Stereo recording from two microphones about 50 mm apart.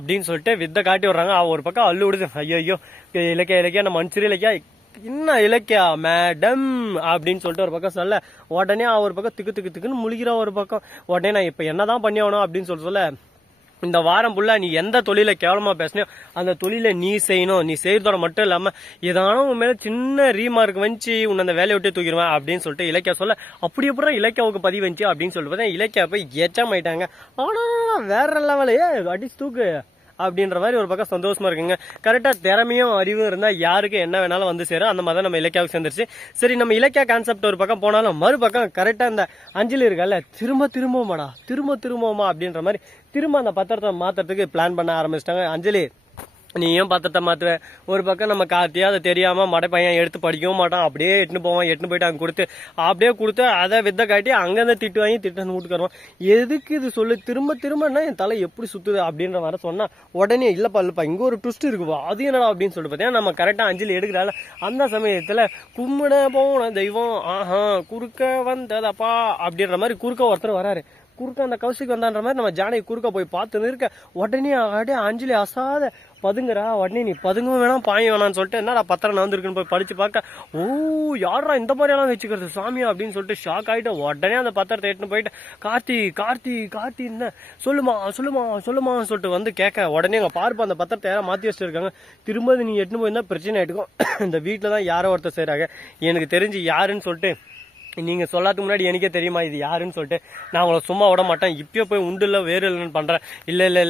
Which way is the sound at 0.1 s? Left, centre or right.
Centre.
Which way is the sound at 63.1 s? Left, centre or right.
Right.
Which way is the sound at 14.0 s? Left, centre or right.
Right.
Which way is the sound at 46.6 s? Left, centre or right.
Centre.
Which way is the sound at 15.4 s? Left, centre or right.
Right.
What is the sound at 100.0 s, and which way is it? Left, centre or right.
Speech, right.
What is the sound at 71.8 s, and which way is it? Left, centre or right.
Speech, centre.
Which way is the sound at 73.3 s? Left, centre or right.
Centre.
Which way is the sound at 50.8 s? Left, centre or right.
Right.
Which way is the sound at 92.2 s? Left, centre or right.
Left.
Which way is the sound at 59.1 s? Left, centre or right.
Centre.